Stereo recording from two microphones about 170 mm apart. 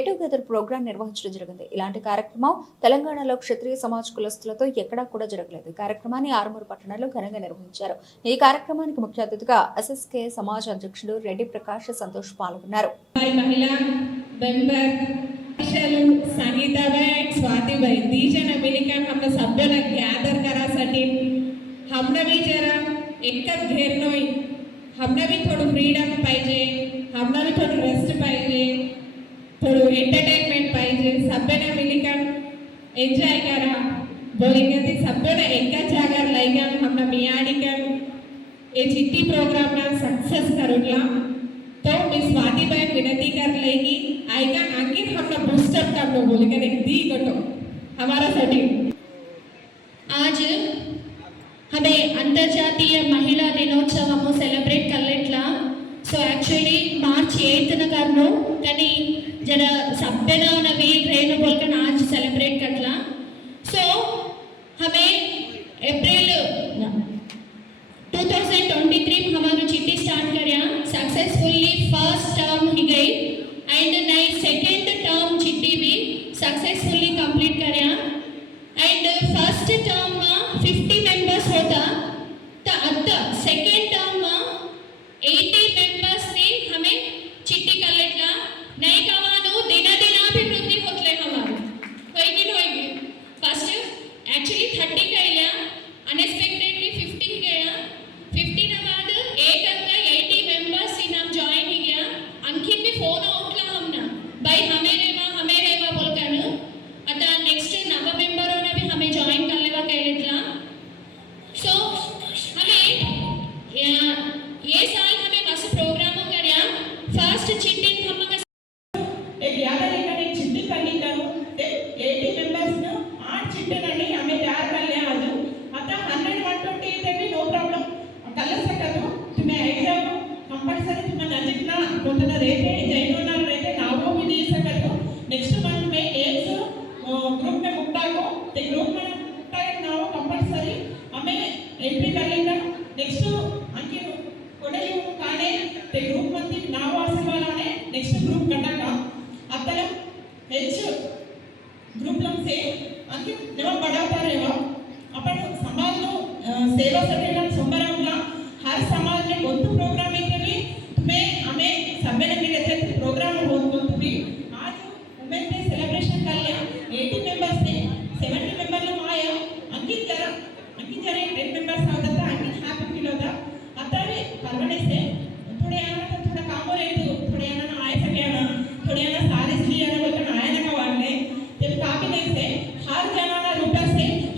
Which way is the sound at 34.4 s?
40° right (ahead or behind).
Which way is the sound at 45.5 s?
40° right (ahead or behind).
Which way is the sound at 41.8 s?
40° right (ahead or behind).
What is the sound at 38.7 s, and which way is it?
A woman's voice, 40° right (ahead or behind).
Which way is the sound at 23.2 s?
40° right (ahead or behind).